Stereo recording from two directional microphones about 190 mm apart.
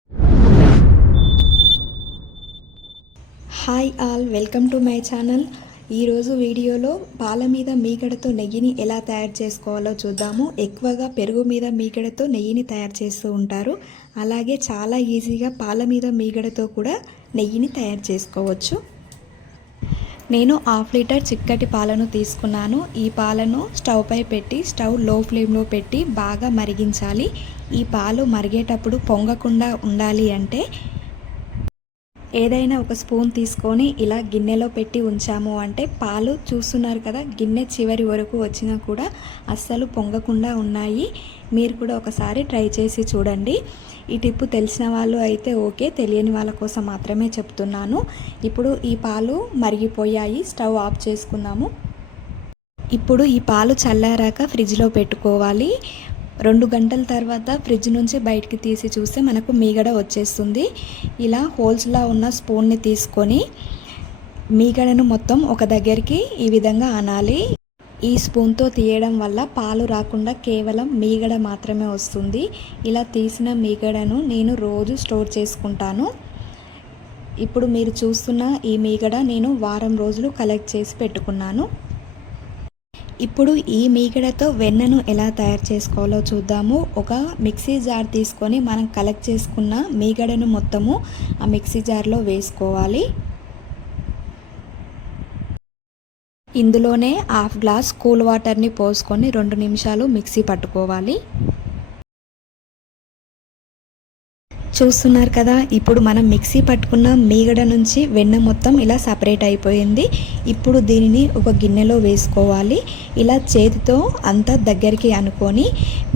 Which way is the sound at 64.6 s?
50° left (ahead or behind).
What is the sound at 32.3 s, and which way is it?
A woman's voice, 35° left (ahead or behind).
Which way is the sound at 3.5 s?
35° left (ahead or behind).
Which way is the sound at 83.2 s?
40° left (ahead or behind).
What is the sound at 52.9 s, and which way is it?
A woman's voice, 50° left (ahead or behind).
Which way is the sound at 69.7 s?
30° left (ahead or behind).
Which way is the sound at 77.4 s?
30° left (ahead or behind).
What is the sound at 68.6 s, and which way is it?
A woman's voice, 40° left (ahead or behind).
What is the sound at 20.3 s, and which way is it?
A woman's voice, 50° left (ahead or behind).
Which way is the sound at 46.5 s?
30° left (ahead or behind).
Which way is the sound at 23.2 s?
45° left (ahead or behind).